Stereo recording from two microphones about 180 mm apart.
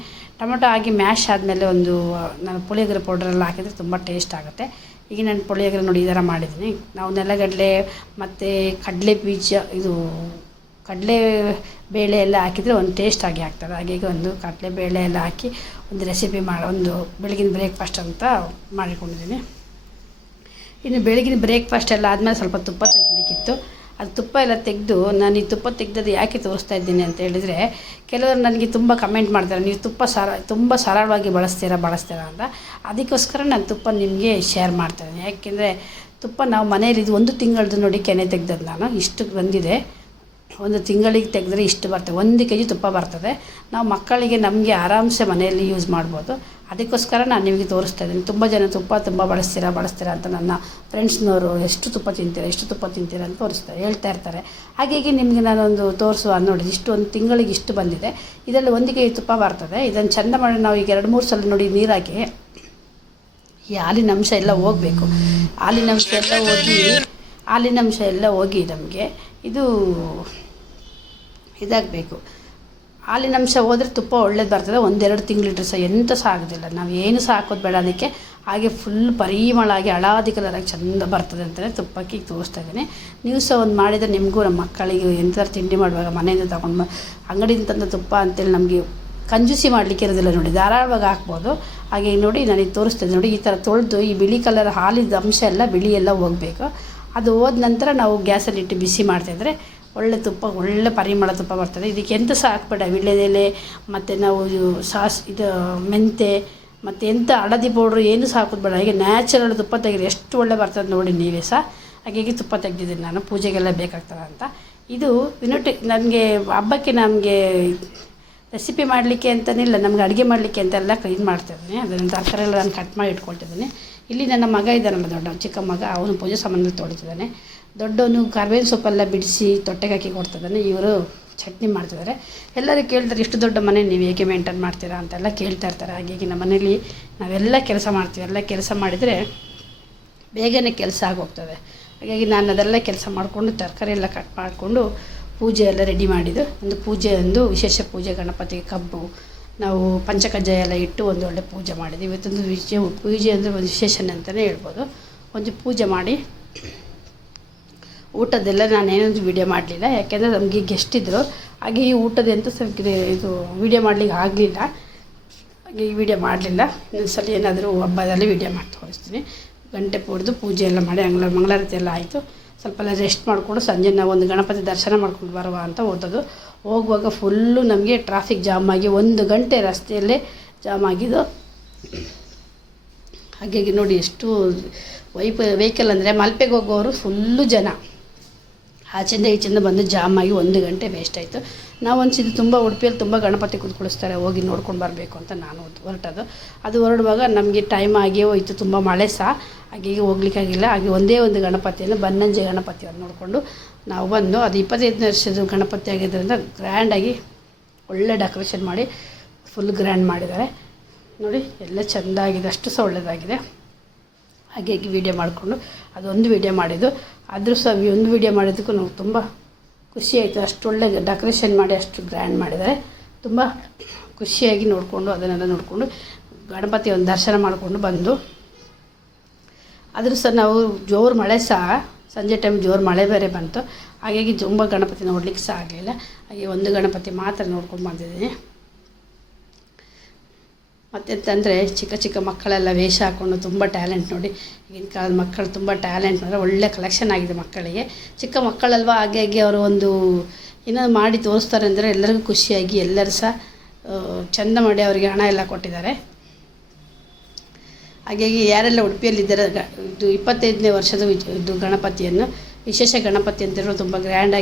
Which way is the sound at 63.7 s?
5° right (ahead or behind).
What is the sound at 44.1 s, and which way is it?
A woman's voice, 5° right (ahead or behind).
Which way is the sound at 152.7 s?
5° right (ahead or behind).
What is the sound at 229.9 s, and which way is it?
A woman's voice, centre (ahead or behind).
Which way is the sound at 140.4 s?
5° right (ahead or behind).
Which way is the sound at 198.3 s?
Centre (ahead or behind).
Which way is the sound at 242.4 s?
Centre (ahead or behind).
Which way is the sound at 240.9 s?
Centre (ahead or behind).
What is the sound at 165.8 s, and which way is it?
A woman's voice, 5° right (ahead or behind).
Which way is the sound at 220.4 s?
15° right (ahead or behind).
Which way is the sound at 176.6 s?
5° right (ahead or behind).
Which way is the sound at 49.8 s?
20° right (ahead or behind).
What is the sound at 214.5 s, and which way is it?
A woman's voice, 10° right (ahead or behind).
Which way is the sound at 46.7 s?
5° right (ahead or behind).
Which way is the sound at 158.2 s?
5° right (ahead or behind).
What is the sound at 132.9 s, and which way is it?
A woman's voice, 10° left (ahead or behind).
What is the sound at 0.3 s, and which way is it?
A woman's voice, 5° right (ahead or behind).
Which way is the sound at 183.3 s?
Centre (ahead or behind).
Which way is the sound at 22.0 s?
Centre (ahead or behind).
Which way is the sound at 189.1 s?
Centre (ahead or behind).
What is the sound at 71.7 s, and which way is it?
A woman's voice, 5° right (ahead or behind).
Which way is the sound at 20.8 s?
5° left (ahead or behind).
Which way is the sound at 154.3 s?
5° right (ahead or behind).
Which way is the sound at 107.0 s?
5° right (ahead or behind).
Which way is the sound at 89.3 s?
15° right (ahead or behind).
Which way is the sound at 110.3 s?
10° right (ahead or behind).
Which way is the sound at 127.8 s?
5° right (ahead or behind).